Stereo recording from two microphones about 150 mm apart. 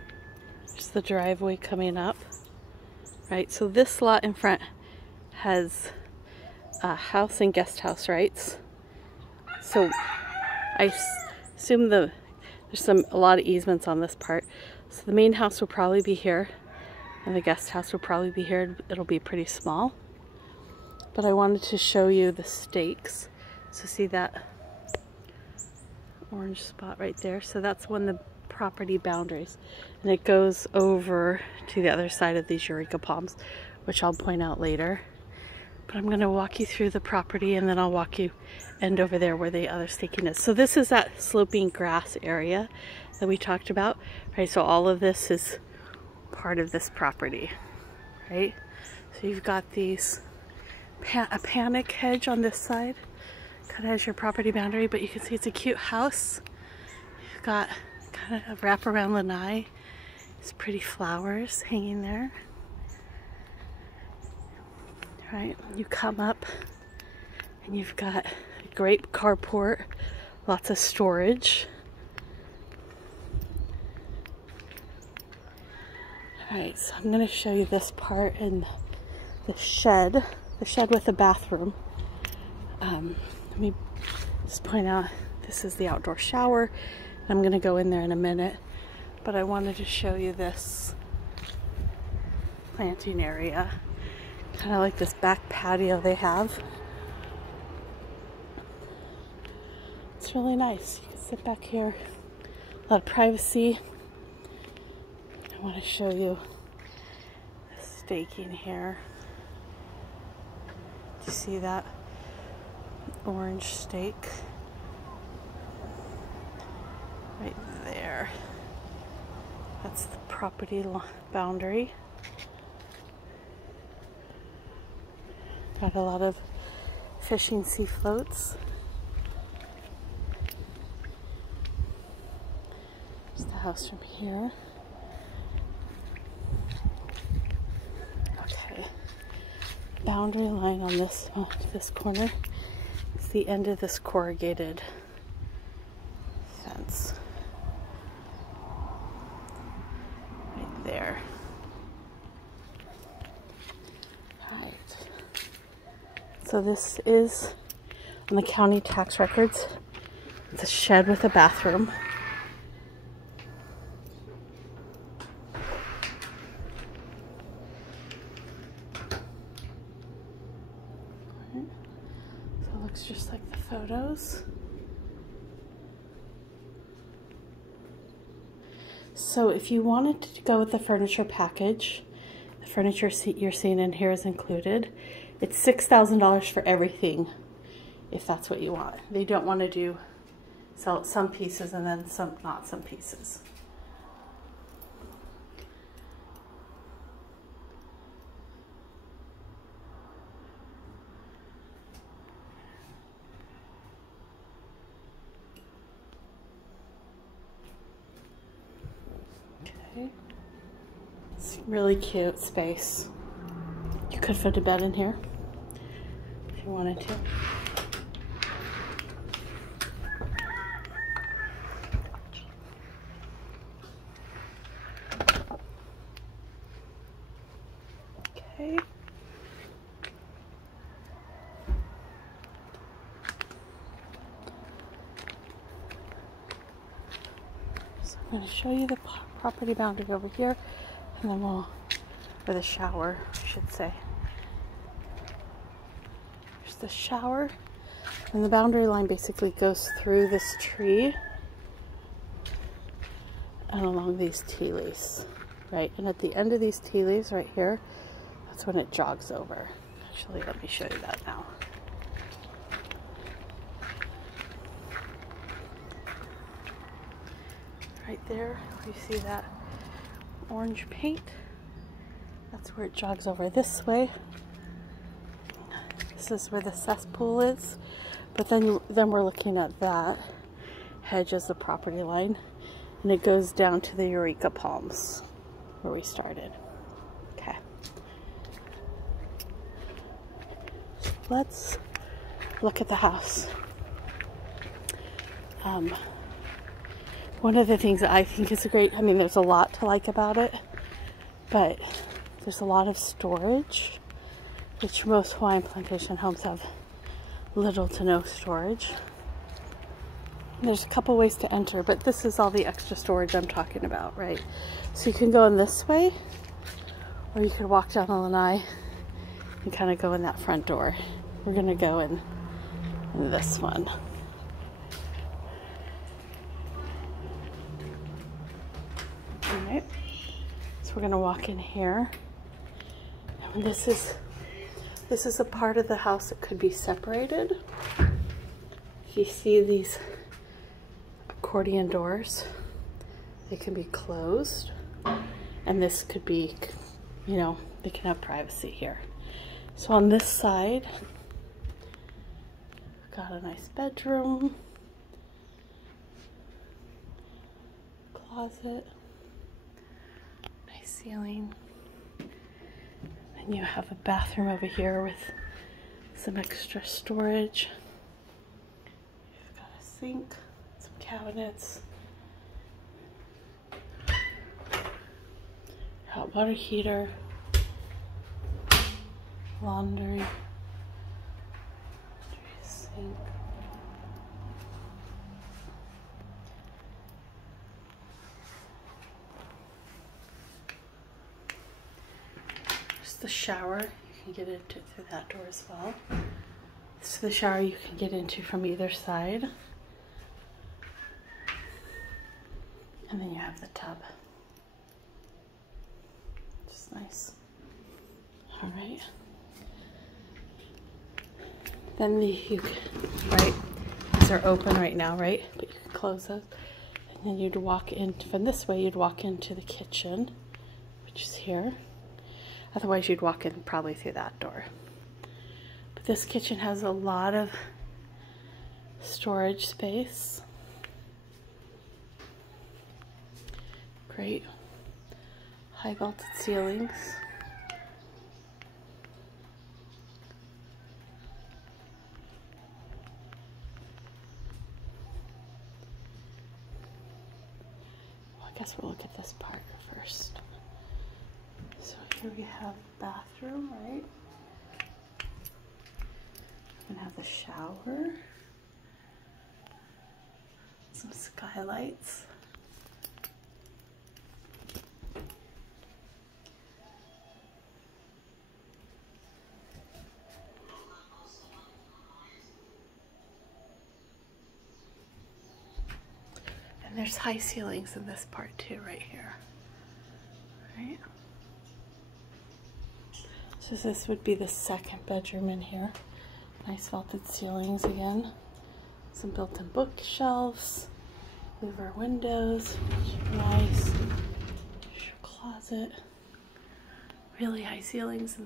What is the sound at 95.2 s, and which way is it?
A woman's voice, 15° left (ahead or behind).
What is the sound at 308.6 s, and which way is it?
Speech, 30° left (ahead or behind).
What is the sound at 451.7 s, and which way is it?
Finger snapping, 40° left (ahead or behind).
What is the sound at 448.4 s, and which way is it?
Speech, 40° left (ahead or behind).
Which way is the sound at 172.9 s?
25° left (ahead or behind).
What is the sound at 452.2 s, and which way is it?
Speech, 20° left (ahead or behind).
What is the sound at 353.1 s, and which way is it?
A woman's voice, 25° left (ahead or behind).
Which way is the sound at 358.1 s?
45° left (ahead or behind).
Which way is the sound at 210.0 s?
35° left (ahead or behind).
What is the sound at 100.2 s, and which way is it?
A woman's voice, 40° left (ahead or behind).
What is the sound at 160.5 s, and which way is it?
Speech, 45° left (ahead or behind).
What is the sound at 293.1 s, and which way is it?
A woman's voice, 60° left (ahead or behind).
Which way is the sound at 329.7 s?
50° left (ahead or behind).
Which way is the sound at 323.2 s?
30° left (ahead or behind).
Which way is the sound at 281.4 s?
35° left (ahead or behind).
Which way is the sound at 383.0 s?
20° left (ahead or behind).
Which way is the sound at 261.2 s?
20° left (ahead or behind).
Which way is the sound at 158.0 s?
35° left (ahead or behind).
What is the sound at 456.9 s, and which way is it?
Speech, 20° left (ahead or behind).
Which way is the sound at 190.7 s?
20° left (ahead or behind).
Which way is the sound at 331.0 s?
45° left (ahead or behind).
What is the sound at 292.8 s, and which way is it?
A woman's voice, 35° left (ahead or behind).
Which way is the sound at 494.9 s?
35° left (ahead or behind).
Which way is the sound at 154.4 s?
30° left (ahead or behind).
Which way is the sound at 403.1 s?
25° left (ahead or behind).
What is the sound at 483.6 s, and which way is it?
A woman's voice, 45° left (ahead or behind).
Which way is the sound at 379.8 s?
30° left (ahead or behind).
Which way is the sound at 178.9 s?
30° left (ahead or behind).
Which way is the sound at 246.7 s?
20° left (ahead or behind).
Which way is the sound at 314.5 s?
30° left (ahead or behind).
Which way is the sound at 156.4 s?
30° left (ahead or behind).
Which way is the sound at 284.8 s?
20° left (ahead or behind).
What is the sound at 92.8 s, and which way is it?
Speech, 20° left (ahead or behind).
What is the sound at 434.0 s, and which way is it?
Speech, 25° left (ahead or behind).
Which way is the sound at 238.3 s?
30° left (ahead or behind).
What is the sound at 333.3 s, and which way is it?
A woman's voice, 40° left (ahead or behind).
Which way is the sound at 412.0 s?
35° left (ahead or behind).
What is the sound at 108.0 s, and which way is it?
Speech, 10° left (ahead or behind).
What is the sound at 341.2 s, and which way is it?
A woman's voice, 20° left (ahead or behind).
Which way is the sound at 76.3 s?
40° left (ahead or behind).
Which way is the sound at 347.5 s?
45° left (ahead or behind).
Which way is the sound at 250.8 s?
40° left (ahead or behind).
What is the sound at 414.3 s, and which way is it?
Speech, 25° left (ahead or behind).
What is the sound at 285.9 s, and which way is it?
A woman's voice, 35° left (ahead or behind).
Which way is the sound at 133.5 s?
30° left (ahead or behind).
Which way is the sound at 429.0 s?
35° left (ahead or behind).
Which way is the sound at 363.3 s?
50° left (ahead or behind).